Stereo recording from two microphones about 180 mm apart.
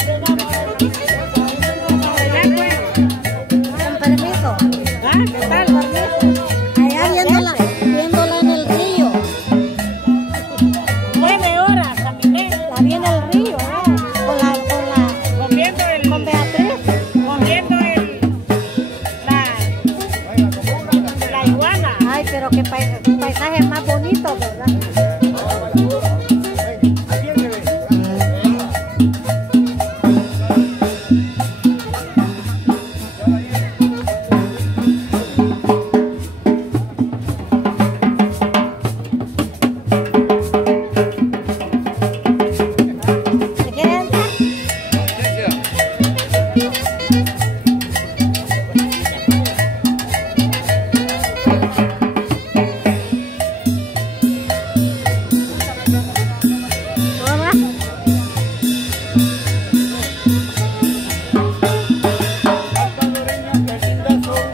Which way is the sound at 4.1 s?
55° right (ahead or behind).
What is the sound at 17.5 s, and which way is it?
Music, 50° right (ahead or behind).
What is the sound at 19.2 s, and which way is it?
Music, 50° right (ahead or behind).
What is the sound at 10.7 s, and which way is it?
Music, 40° right (ahead or behind).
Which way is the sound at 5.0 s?
60° left (ahead or behind).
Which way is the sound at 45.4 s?
40° right (ahead or behind).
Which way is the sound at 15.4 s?
50° right (ahead or behind).